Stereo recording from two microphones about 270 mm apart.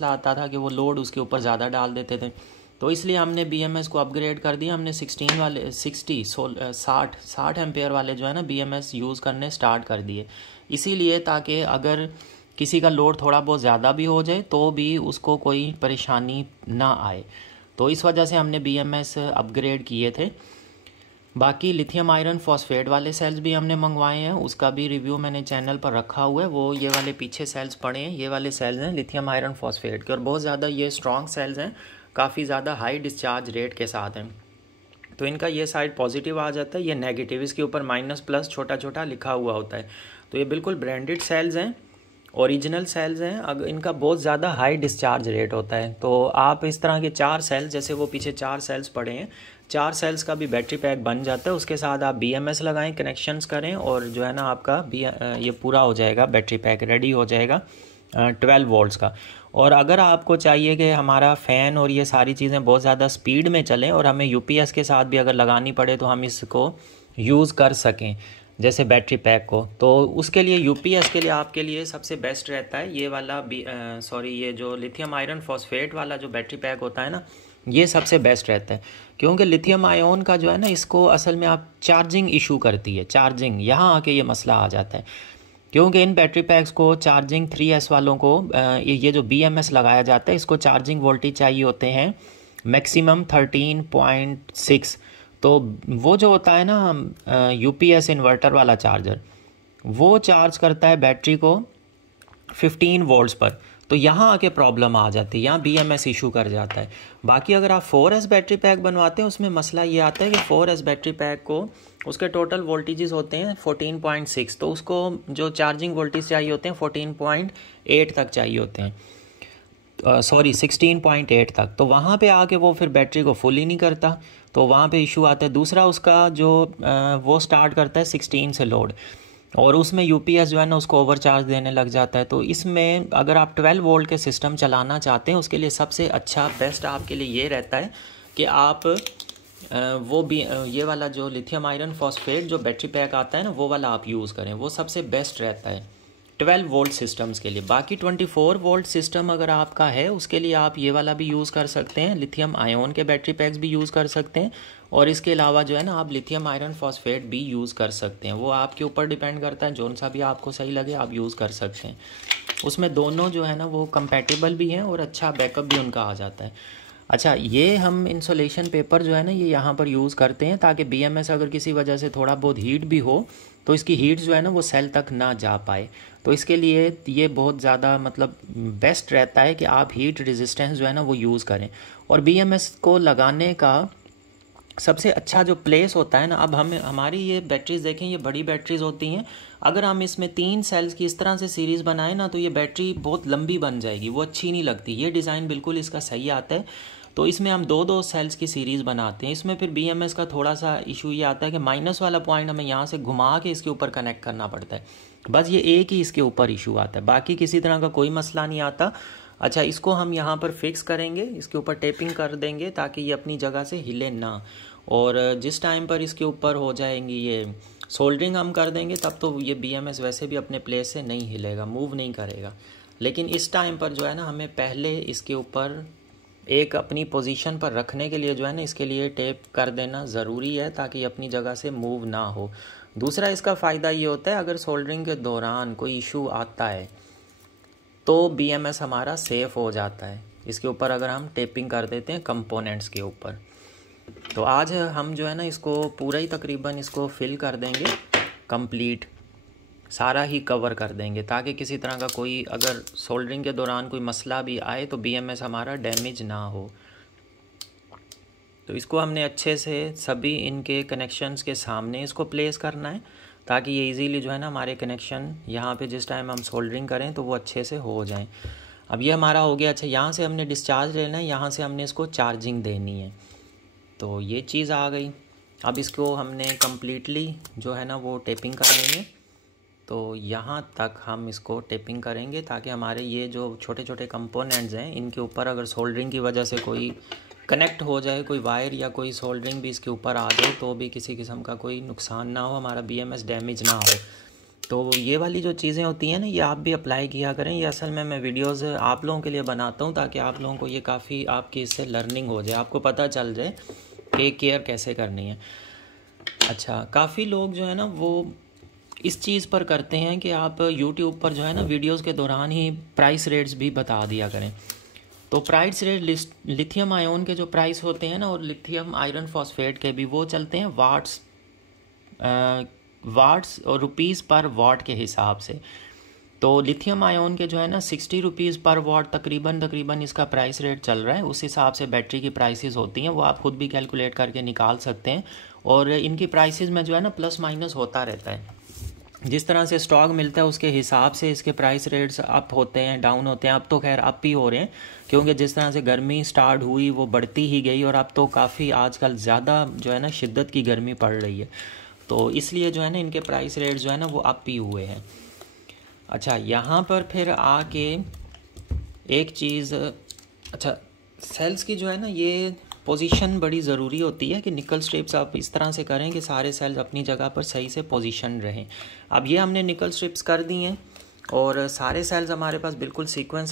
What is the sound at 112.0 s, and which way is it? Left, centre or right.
Speech, centre.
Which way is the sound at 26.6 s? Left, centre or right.
Centre.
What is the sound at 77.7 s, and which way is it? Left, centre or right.
Speech, right.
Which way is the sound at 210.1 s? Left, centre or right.
Centre.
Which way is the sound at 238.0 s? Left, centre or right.
Centre.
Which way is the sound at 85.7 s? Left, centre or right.
Right.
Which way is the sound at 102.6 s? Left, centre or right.
Right.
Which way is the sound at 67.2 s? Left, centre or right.
Right.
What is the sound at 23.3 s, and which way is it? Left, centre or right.
Speech, right.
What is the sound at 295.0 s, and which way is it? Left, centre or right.
Speech, centre.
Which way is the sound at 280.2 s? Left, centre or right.
Centre.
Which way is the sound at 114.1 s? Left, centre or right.
Centre.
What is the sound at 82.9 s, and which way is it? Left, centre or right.
Speech, right.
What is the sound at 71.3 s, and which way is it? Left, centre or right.
Speech, centre.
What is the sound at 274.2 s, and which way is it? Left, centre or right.
Speech, centre.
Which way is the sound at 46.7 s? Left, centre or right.
Centre.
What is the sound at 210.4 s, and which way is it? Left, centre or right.
Speech, centre.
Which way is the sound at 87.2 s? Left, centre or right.
Right.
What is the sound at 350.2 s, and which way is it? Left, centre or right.
Speech, right.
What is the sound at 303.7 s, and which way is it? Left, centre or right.
Speech, centre.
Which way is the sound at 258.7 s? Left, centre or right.
Centre.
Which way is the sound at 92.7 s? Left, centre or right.
Right.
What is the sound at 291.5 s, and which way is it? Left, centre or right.
Speech, centre.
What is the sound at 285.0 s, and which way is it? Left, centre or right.
Speech, centre.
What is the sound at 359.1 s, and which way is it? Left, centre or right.
Speech, right.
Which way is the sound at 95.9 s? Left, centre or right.
Right.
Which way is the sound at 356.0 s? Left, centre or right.
Right.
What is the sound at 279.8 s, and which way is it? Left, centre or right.
Speech, centre.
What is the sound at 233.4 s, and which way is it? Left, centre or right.
Speech, centre.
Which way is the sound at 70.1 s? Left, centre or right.
Right.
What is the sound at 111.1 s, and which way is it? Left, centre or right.
Speech, centre.